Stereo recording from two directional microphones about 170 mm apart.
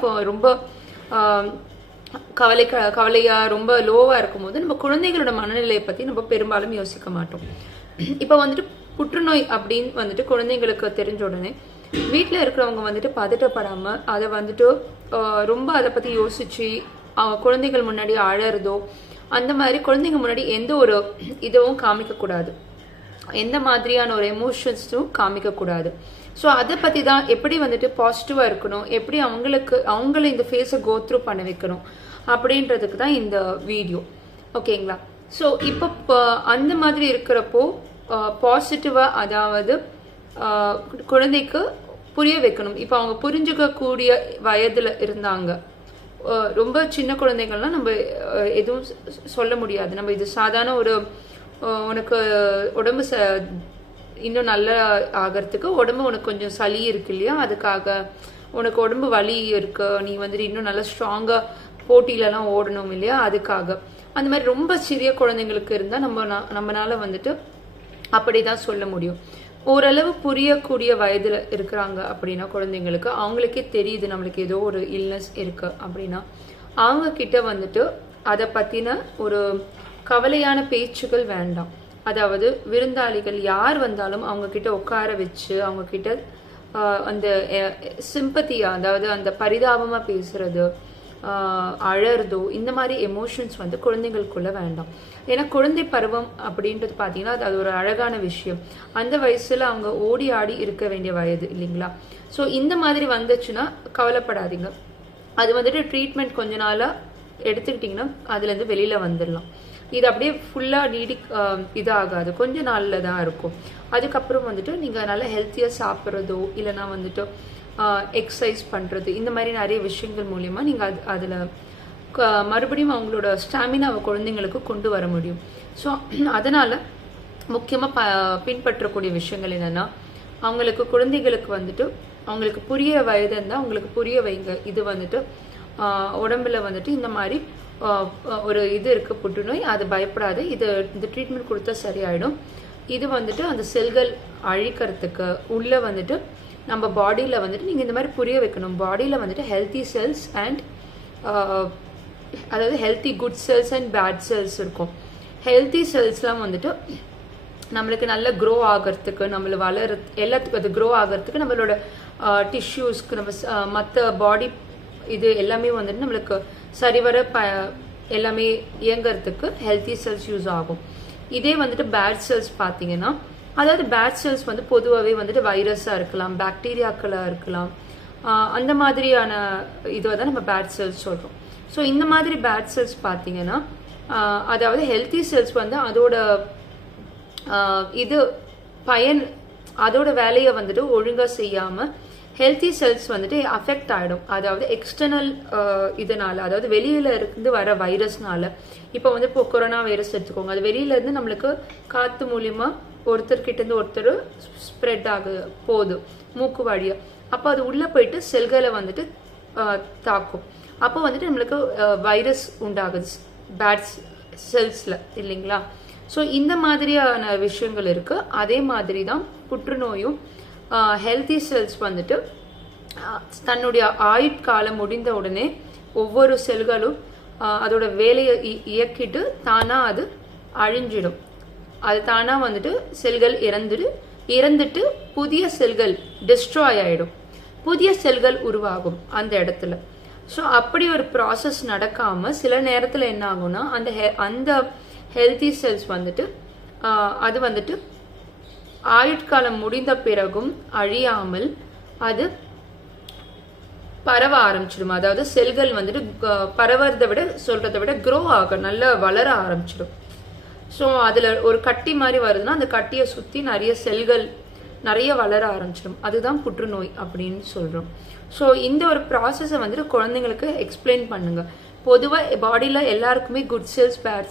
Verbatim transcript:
ரொம்ப கவலை கவலையா ரொம்ப லோவா இருக்கும்போது நம்ம குழந்தைகளோட மனநிலையை பத்தி நம்ம பெரும்பாலும் யோசிக்க மாட்டோம். இப்ப வந்துட்டு புற்றுநோய் அப்படின்னு வந்துட்டு குழந்தைங்களுக்கு தெரிஞ்ச உடனே வீட்டுல இருக்கிறவங்க வந்துட்டு பதட்டப்படாம அதை வந்துட்டு ரொம்ப அதை பத்தி யோசிச்சு குழந்தைகள் முன்னாடி அழறதோ அந்த மாதிரி குழந்தைங்க முன்னாடி எந்த ஒரு இதுவும் காமிக்க கூடாது, எந்த மாதிரியான ஒரு எமோஷன்ஸும் காமிக்க கூடாது. ஸோ அதை பத்தி தான் எப்படி வந்துட்டு பாசிட்டிவா இருக்கணும், எப்படி அவங்களுக்கு அவங்கள இந்த ஃபேஸை கோ த்ரூ பண்ண வைக்கணும் அப்படின்றதுக்கு தான் இந்த வீடியோ. ஓகேங்களா? ஸோ இப்போ அந்த மாதிரி இருக்கிறப்போ பாசிட்டிவா அதாவது குழந்தைக்கு புரிய வைக்கணும். இப்போ அவங்க புரிஞ்சுக்க கூடிய வயதுல இருந்தாங்க, ரொம்ப சின்ன குழந்தைகள்லாம் நம்ம எதுவும் சொல்ல முடியாது. நம்ம இது சாதாரண ஒரு உனக்கு உடம்பு ச இன்னும் நல்லா ஆகிறதுக்கு உடம்பு உனக்கு கொஞ்சம் சளி இருக்கு இல்லையா, அதுக்காக உனக்கு உடம்பு வலி இருக்கு, நீ வந்துட்டு இன்னும் நல்லா ஸ்ட்ராங்கா போட்டியிலலாம் ஓடணும் இல்லையா, அதுக்காக அந்த மாதிரி ரொம்ப சிறிய குழந்தைங்களுக்கு இருந்தா நம்ம நம்மளால வந்துட்டு அப்படிதான் சொல்ல முடியும். ஓரளவு புரியக்கூடிய வயதுல இருக்கிறாங்க அப்படின்னா குழந்தைங்களுக்கு அவங்களுக்கே தெரியுது நம்மளுக்கு ஏதோ ஒரு இல்னஸ் இருக்கு அப்படின்னா அவங்க கிட்ட வந்துட்டு அதை பத்தின ஒரு கவலையான பேச்சுகள் வேண்டாம். அதாவது விருந்தாளிகள் யார் வந்தாலும் அவங்க கிட்ட உட்கார வச்சு அவங்க கிட்ட அந்த சிம்பத்தியா அதாவது அந்த பரிதாபமா பேசுறது அழறதோ இந்த மாதிரி எமோஷன்ஸ் வந்து குழந்தைகளுக்குள்ள வேண்டாம். ஏன்னா குழந்தை பருவம் அப்படின்றது பாத்தீங்கன்னா அது ஒரு அழகான விஷயம். அந்த வயசுல அவங்க ஓடி ஆடி இருக்க வேண்டிய வயது இல்லைங்களா. ஸோ இந்த மாதிரி வந்துச்சுன்னா கவலைப்படாதீங்க, அது வந்துட்டு ட்ரீட்மெண்ட் கொஞ்ச நாளா எடுத்துக்கிட்டீங்கன்னா அதுல இருந்து வெளியில வந்துடலாம். இது அப்படியே ஃபுல்லா நீடி இதாகாது, கொஞ்ச நாள்ல தான் இருக்கும். அதுக்கப்புறம் வந்துட்டு நீங்க நல்லா ஹெல்த்தியா சாப்பிட்றதோ இல்லைன்னா வந்துட்டு எக்ஸசைஸ் பண்றது இந்த மாதிரி நிறைய விஷயங்கள் மூலியமா நீங்க அதுல மறுபடியும் அவங்களோட ஸ்டாமினாவை குழந்தைங்களுக்கு கொண்டு வர முடியும். ஸோ அதனால முக்கியமா ப பின்பற்றக்கூடிய விஷயங்கள் என்னன்னா அவங்களுக்கு குழந்தைகளுக்கு வந்துட்டு அவங்களுக்கு புரிய வயது இருந்தா அவங்களுக்கு புரிய வைங்க. இது வந்துட்டு ஆஹ் உடம்புல வந்துட்டு இந்த மாதிரி ஒரு இது இருக்கு புற்றுநோய், அது பயப்படாது, இது இந்த ட்ரீட்மெண்ட் கொடுத்தா சரியாயிடும். இது வந்துட்டு அந்த செல்கள் அழிக்கிறதுக்கு உள்ள வந்துட்டு நம்ம பாடியில வந்துட்டு நீங்க இந்த மாதிரி புரிய வைக்கணும். பாடியில வந்துட்டு ஹெல்த்தி செல்ஸ் அண்ட் அதாவது healthy good cells and bad cells இருக்கும். ஹெல்த்தி செல்ஸ்லாம் வந்துட்டு நம்மளுக்கு நல்ல க்ரோ ஆகிறதுக்கு நம்மள வளர எல்லாத்துக்கும் அது க்ரோ ஆகிறதுக்கு நம்மளோட டிஷ்யூஸ்க்கு நம்ம மற்ற பாடி இது எல்லாமே வந்துட்டு நம்மளுக்கு சரிவர ப எல்லாமே இயங்கிறதுக்கு ஹெல்த்தி செல்ஸ் யூஸ் ஆகும். இதே வந்துட்டு பேட் செல்ஸ் பார்த்தீங்கன்னா அதாவது பேட் செல்ஸ் வந்து பொதுவாகவே வந்துட்டு வைரஸா இருக்கலாம், பாக்டீரியாக்களா இருக்கலாம், அந்த மாதிரியான இதை தான் நம்ம பேட் செல்ஸ் சொல்றோம். ஸோ இந்த மாதிரி பேட் செல்ஸ் பார்த்தீங்கன்னா அதாவது ஹெல்த்தி செல்ஸ் வந்து அதோட இது பயன் அதோட வேலையை வந்துட்டு ஒழுங்கா செய்யாம ஹெல்த்தி செல்ஸ் வந்துட்டு அஃபெக்ட் ஆயிடும். அதாவது எக்ஸ்டர்னல் இதனால அதாவது வெளியில இருந்து வர வைரஸ்னால இப்ப வந்து இப்போ கொரோனா வைரஸ் எடுத்துக்கோங்க, அது வெளியில இருந்து நம்மளுக்கு காத்து மூலியமா ஒருத்தர் கிட்ட இருந்து ஒருத்தர் ஸ்ப்ரெட் ஆக போகுது மூக்கு வழியா. அப்ப அது உள்ள போயிட்டு செல்களை வந்துட்டு தாக்கும். அப்போ வந்துட்டு நம்மளுக்கு வைரஸ் உண்டாகுது பேட் செல்ஸ்ல இல்லைங்களா. ஸோ இந்த மாதிரியான விஷயங்கள் இருக்கு. அதே மாதிரி தான் புற்றுநோயும் ஹெல்த்தி செல்ஸ் வந்துட்டு தன்னுடைய ஆயுட்காலம் முடிந்த உடனே ஒவ்வொரு செல்களும் அதோட வேலையை இயக்கிட்டு தானா அது அழிஞ்சிடும். அது தானா வந்துட்டு செல்கள் இறந்துடு இறந்துட்டு புதிய செல்கள் டிஸ்ட்ராய் ஆயிடும், புதிய செல்கள் உருவாகும் அந்த இடத்துல. ஸோ அப்படி ஒரு ப்ராசஸ் நடக்காம சில நேரத்துல என்ன ஆகும்னா அந்த அந்த ஹெல்த்தி செல்ஸ் வந்துட்டு அது வந்துட்டு ஆயுட்காலம் முடிந்த பிறகும் அழியாமல் அது பரவ ஆரம்பிச்சிடும். அதாவது செல்கள் வந்துட்டு பரவறதை விட சொல்றதை விட க்ரோ ஆக நல்லா வளர ஆரம்பிச்சிடும். ஸோ அதுல ஒரு கட்டி மாதிரி வருதுன்னா அந்த கட்டியை சுத்தி நிறைய செல்கள் நிறைய வளர ஆரம்பிச்சிடும். அதுதான் புற்றுநோய் அப்படின்னு சொல்றோம். ஸோ இந்த ஒரு ப்ராசஸை வந்துட்டு குழந்தைங்களுக்கு எக்ஸ்பிளைன் பண்ணுங்க. பொதுவாக பாடியில எல்லாருக்குமே குட் செல்ஸ் பேட்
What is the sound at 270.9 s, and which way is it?
A woman's voice, 10° left (ahead or behind).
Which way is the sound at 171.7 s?
20° left (ahead or behind).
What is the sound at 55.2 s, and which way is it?
A woman's voice, 25° left (ahead or behind).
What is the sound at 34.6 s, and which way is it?
A woman's voice, 25° left (ahead or behind).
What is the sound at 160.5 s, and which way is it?
A woman's voice, 5° left (ahead or behind).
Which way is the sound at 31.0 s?
25° left (ahead or behind).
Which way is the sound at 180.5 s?
20° left (ahead or behind).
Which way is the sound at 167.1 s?
20° left (ahead or behind).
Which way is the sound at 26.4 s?
25° left (ahead or behind).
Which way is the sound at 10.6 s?
15° left (ahead or behind).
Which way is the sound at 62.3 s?
10° left (ahead or behind).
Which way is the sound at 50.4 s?
5° left (ahead or behind).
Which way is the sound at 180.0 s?
5° left (ahead or behind).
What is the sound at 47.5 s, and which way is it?
A woman's voice, 10° left (ahead or behind).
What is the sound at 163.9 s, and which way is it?
Speech, 5° left (ahead or behind).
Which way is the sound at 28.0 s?
10° left (ahead or behind).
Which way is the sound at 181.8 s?
5° left (ahead or behind).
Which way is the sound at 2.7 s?
15° left (ahead or behind).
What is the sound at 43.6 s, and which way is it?
Speech, 5° left (ahead or behind).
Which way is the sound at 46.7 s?
25° left (ahead or behind).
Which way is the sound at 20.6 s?
10° left (ahead or behind).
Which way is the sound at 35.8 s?
5° left (ahead or behind).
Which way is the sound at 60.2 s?
10° left (ahead or behind).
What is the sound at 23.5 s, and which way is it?
A woman's voice, 10° left (ahead or behind).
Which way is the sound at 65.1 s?
10° left (ahead or behind).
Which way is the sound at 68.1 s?
25° left (ahead or behind).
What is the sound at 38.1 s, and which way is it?
A woman's voice, 5° left (ahead or behind).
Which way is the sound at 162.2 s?
5° left (ahead or behind).